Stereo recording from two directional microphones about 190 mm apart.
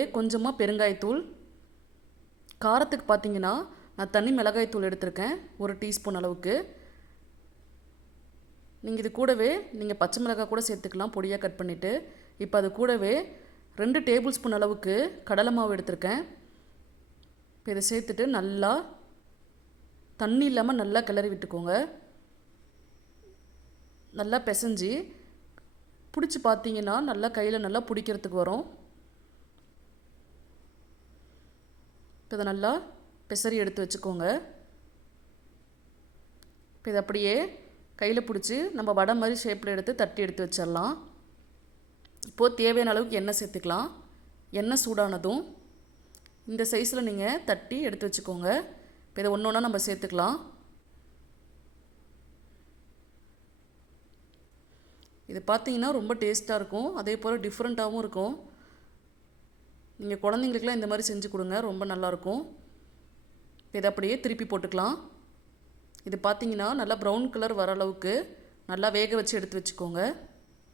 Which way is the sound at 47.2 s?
15° right (ahead or behind).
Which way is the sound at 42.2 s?
15° right (ahead or behind).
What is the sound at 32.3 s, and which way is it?
A woman's voice, 20° right (ahead or behind).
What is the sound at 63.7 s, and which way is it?
A woman's voice, 15° right (ahead or behind).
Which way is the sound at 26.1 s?
15° right (ahead or behind).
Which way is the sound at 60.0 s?
15° right (ahead or behind).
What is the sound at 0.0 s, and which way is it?
Speech, 15° right (ahead or behind).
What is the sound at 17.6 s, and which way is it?
Speech, 15° right (ahead or behind).